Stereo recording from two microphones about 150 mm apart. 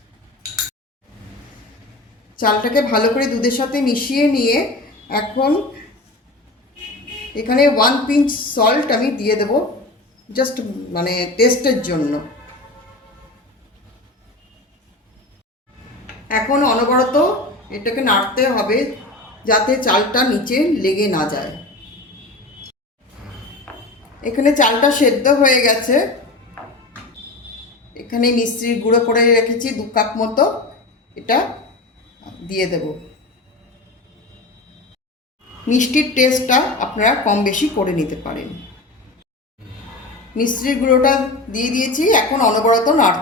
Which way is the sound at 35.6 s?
55° left (ahead or behind).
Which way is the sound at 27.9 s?
70° left (ahead or behind).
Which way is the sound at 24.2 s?
60° left (ahead or behind).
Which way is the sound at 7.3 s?
75° left (ahead or behind).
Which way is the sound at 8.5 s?
80° left.